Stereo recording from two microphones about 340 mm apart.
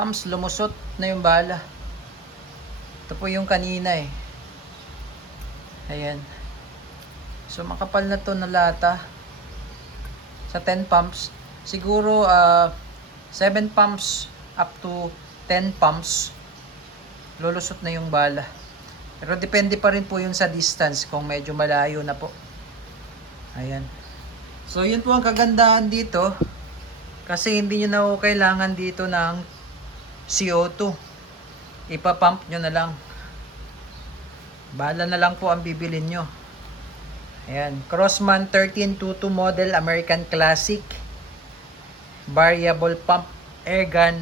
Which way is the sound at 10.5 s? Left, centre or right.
Centre.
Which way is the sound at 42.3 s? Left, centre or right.
Centre.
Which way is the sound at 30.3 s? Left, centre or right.
Centre.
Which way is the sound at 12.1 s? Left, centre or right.
Centre.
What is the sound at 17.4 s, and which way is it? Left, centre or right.
Speech, centre.